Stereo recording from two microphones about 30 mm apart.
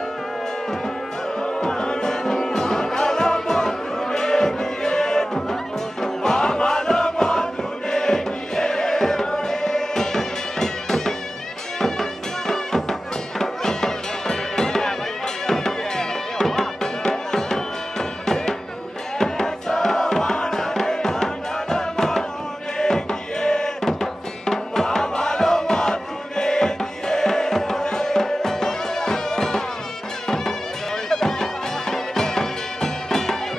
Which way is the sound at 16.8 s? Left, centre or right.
Centre.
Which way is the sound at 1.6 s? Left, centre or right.
Left.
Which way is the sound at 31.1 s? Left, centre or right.
Centre.